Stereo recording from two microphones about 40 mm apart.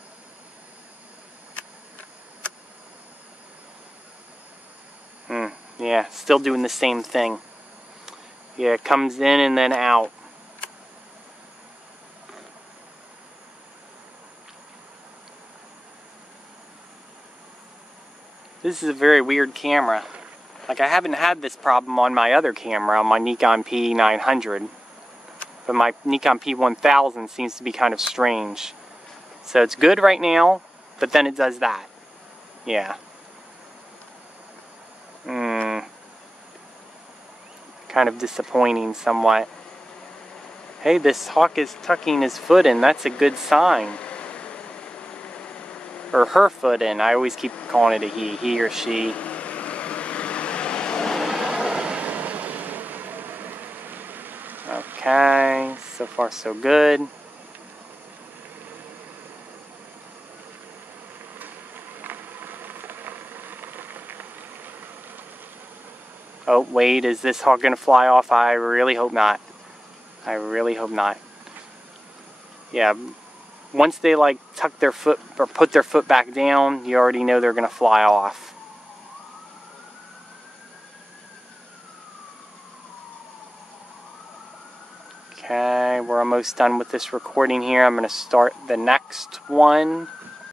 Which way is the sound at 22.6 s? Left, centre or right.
Centre.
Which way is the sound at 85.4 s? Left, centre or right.
Centre.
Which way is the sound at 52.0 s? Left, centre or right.
Right.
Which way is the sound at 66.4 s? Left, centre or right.
Centre.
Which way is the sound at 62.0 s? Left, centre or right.
Right.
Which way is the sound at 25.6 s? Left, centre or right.
Centre.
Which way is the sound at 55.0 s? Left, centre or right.
Right.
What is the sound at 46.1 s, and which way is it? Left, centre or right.
Speech, centre.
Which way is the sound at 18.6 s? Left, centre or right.
Centre.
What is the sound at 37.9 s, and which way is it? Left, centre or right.
Speech, centre.